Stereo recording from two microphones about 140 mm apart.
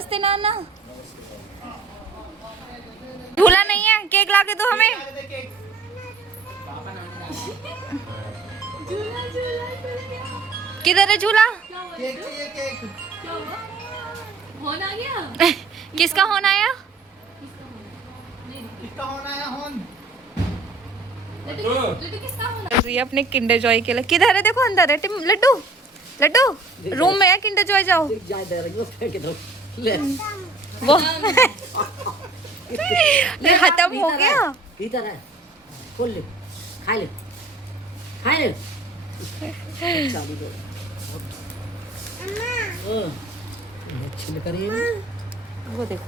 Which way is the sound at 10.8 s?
5° left (ahead or behind).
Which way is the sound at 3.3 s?
15° left (ahead or behind).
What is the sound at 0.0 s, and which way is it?
Speech, 40° right (ahead or behind).